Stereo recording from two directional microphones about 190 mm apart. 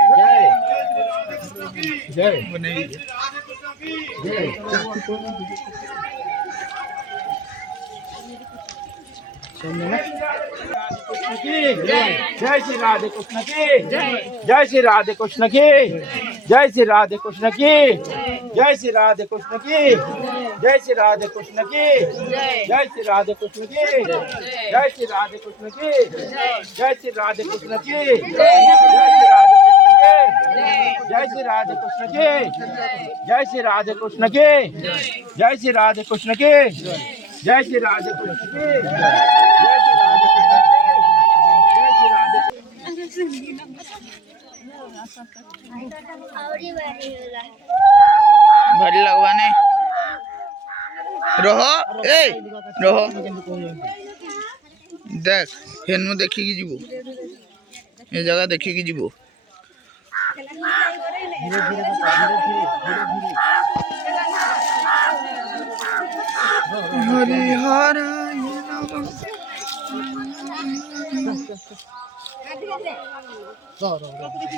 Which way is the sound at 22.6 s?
30° right (ahead or behind).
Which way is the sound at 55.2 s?
Centre (ahead or behind).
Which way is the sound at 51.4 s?
Centre (ahead or behind).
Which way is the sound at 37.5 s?
60° left (ahead or behind).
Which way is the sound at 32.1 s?
25° left (ahead or behind).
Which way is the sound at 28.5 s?
40° right (ahead or behind).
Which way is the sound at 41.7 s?
55° left (ahead or behind).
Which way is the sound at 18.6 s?
50° right (ahead or behind).